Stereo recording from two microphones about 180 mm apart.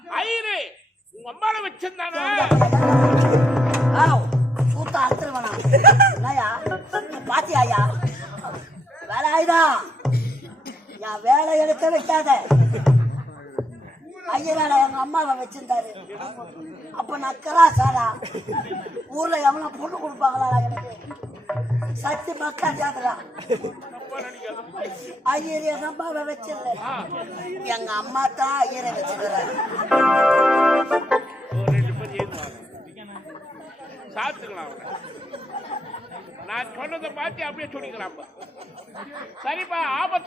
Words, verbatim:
ஐயரே உங்க அம்மால வச்சிருந்தானே ஆவ் சூத்த அத்திரவனா என்னயா பாத்தியாயா வேலாயுதா யா வேலை எடுக்க வைக்காத ஐயரால எங்க அம்மாவை வச்சிருந்தாரு அப்ப நான் கிராசாரா ஊர்ல எவனா பொண்ணு கொடுப்பாங்களா எனக்கு சத்தி மக்கா ஜாதரா ஐயர் எங்க அம்மாவை வச்சிருந்த எங்க அம்மா தான் ஐயரை வச்சிருக்கிறாரு சாத்துக்கலாம் நான் சொன்னதை மாத்தி அப்படியே சொல்லிக்கலாம் சரிப்பா ஆபத்து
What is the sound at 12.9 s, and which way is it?
Beatboxing, centre (ahead or behind).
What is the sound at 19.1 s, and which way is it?
A woman's voice, 15° right (ahead or behind).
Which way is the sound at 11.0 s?
10° right (ahead or behind).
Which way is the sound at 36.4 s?
Centre (ahead or behind).